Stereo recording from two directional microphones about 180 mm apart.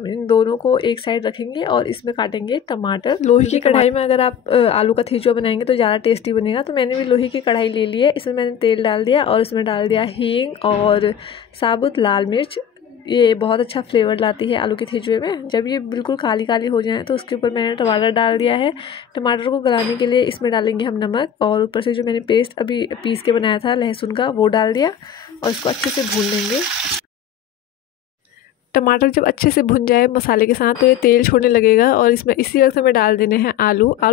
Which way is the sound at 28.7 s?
55° left (ahead or behind).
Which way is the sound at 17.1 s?
30° left (ahead or behind).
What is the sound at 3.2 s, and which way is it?
Speech, 40° left (ahead or behind).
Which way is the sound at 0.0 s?
25° left (ahead or behind).